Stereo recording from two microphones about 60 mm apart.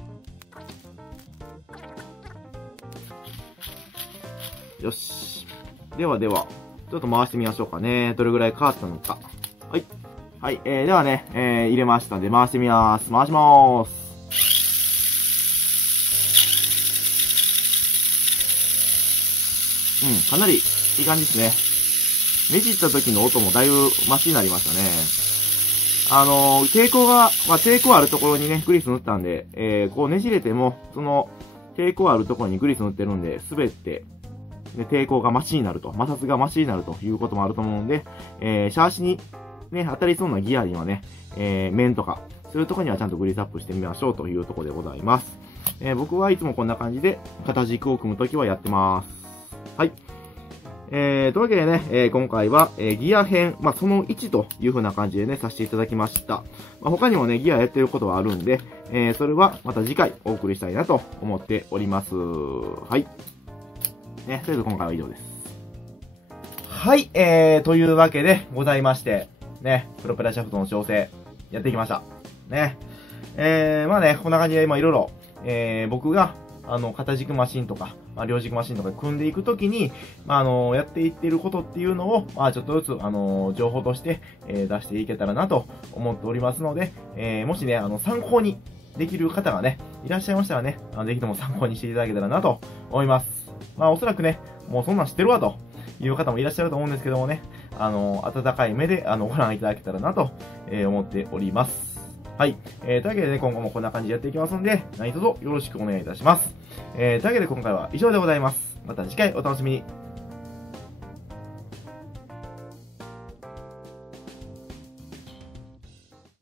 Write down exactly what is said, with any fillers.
よし。ではでは、ちょっと回してみましょうかね。どれぐらい変わったのか。はい。はい。えー、ではね、えー、入れましたんで回してみます。回しまーす。うん、かなりいい感じですね。ねじった時の音もだいぶマシになりましたね。あのー、抵抗が、まあ、抵抗あるところにね、グリス塗ったんで、えー、こうねじれても、その、抵抗あるところにグリス塗ってるんで、滑って、で、抵抗がマシになると、摩擦がマシになるということもあると思うんで、えー、シャーシにね、当たりそうなギアにはね、えー、面とか、そういうところにはちゃんとグリスアップしてみましょうというところでございます。えー、僕はいつもこんな感じで、肩軸を組むときはやってます。はい。えー、というわけでね、えー、今回は、えー、ギア編、まあ、そのいちという風な感じでね、させていただきました。まあ、他にもね、ギアやってることはあるんで、えー、それはまた次回お送りしたいなと思っております。はい。ね、とりあえず今回は以上です。はい、えー、というわけでございまして、ね、プロペラシャフトの調整、やっていきました。ね。えー、まあね、こんな感じで今いろいろ、えー、僕が、あの、肩軸マシンとか、まあ、両軸マシンとか組んでいくときに、まあ、あの、やっていっていることっていうのを、まあ、ちょっとずつ、あの、情報として、えー、出していけたらなと思っておりますので、えー、もしね、あの、参考にできる方がね、いらっしゃいましたらね、あのぜひとも参考にしていただけたらなと思います。まあ、おそらくね、もうそんなん知ってるわという方もいらっしゃると思うんですけどもね、あの、温かい目で、あの、ご覧いただけたらなと、えー、思っております。はい。えー、というわけでね、今後もこんな感じでやっていきますんで、何卒よろしくお願いいたします。えー、というわけで今回は以上でございます。また次回お楽しみに。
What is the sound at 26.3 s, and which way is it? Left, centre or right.
Speech, centre.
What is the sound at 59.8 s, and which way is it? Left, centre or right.
Speech, left.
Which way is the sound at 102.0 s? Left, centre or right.
Centre.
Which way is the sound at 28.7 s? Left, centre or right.
Left.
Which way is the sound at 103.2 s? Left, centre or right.
Centre.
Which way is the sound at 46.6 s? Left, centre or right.
Left.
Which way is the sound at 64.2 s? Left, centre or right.
Left.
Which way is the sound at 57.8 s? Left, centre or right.
Left.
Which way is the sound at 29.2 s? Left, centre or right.
Left.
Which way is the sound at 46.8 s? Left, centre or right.
Left.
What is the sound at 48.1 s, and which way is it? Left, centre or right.
Speech, left.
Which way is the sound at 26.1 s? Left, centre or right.
Left.